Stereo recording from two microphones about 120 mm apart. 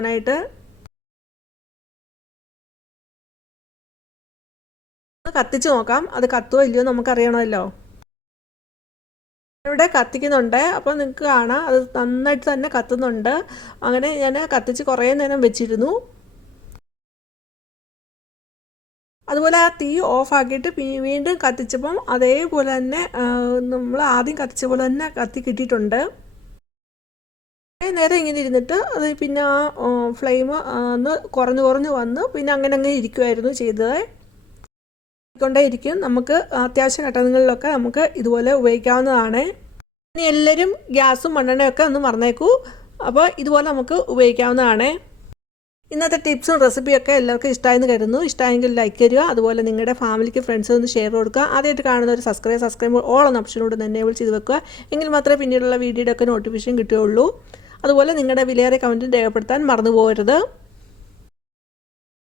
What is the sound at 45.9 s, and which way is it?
Speech, 20° left (ahead or behind).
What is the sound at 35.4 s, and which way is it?
Speech, 30° left (ahead or behind).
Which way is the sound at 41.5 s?
40° left (ahead or behind).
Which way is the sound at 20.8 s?
30° left (ahead or behind).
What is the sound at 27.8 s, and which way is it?
Speech, 35° left (ahead or behind).